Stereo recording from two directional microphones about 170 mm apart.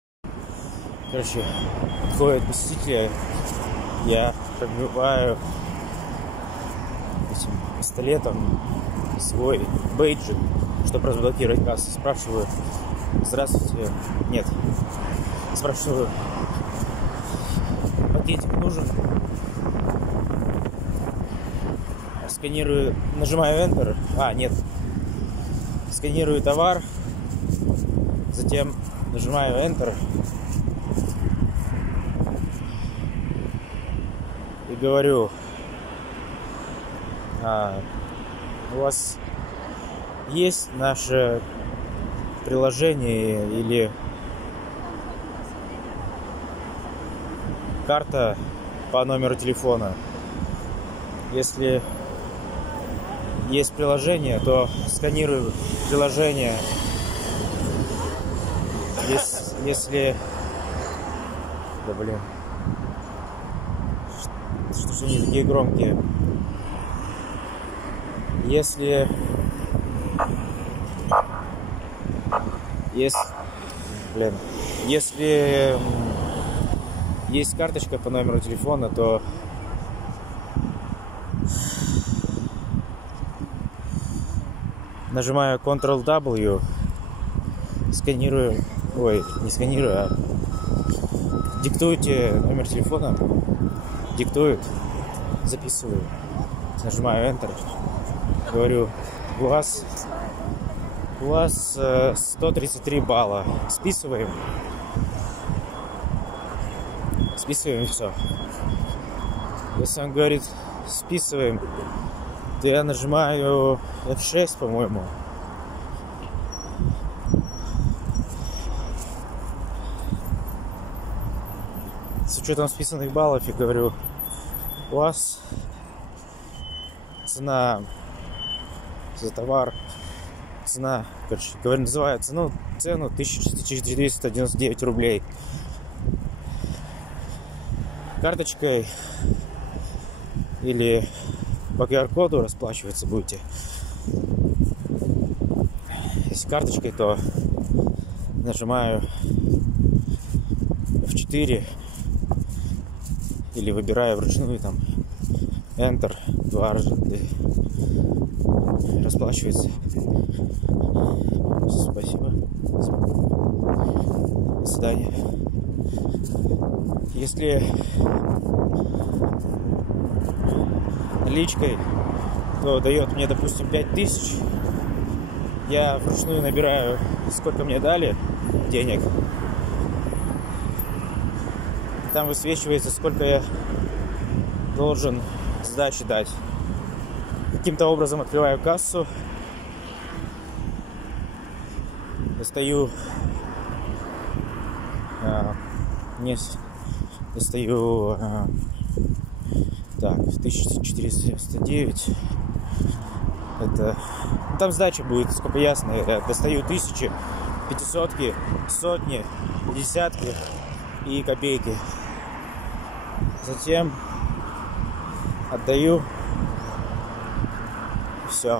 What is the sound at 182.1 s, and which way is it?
Speech, 30° left (ahead or behind).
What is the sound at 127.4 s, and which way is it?
Speech, 45° left (ahead or behind).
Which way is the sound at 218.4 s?
35° left (ahead or behind).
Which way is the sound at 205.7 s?
40° left (ahead or behind).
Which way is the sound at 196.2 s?
30° left (ahead or behind).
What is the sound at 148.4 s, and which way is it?
Speech, 35° left (ahead or behind).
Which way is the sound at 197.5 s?
40° left (ahead or behind).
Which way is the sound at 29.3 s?
30° left (ahead or behind).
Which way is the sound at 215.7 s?
30° left (ahead or behind).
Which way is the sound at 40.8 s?
25° left (ahead or behind).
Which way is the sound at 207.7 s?
35° left (ahead or behind).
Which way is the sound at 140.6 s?
35° left (ahead or behind).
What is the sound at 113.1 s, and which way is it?
Speech, 20° left (ahead or behind).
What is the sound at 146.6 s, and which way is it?
Speech, 45° left (ahead or behind).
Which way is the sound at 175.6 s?
30° left (ahead or behind).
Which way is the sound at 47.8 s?
15° left (ahead or behind).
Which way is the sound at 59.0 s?
25° right (ahead or behind).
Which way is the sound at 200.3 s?
25° left (ahead or behind).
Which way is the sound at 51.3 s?
15° left (ahead or behind).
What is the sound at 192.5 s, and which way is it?
Speech, 25° left (ahead or behind).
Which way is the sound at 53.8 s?
20° left (ahead or behind).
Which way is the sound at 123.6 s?
30° left (ahead or behind).